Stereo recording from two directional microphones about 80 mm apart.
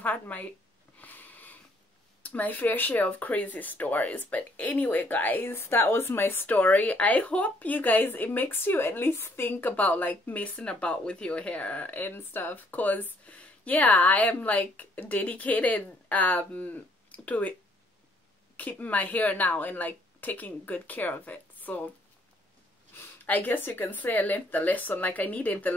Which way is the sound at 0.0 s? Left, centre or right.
Centre.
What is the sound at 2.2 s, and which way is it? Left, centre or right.
Speech, left.